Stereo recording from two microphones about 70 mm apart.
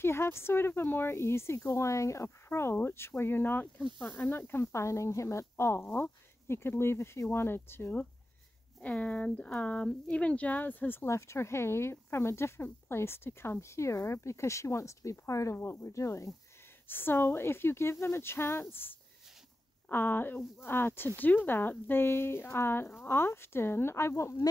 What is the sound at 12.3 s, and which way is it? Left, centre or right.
Speech, left.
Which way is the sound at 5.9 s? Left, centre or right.
Left.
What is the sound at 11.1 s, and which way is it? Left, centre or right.
Speech, left.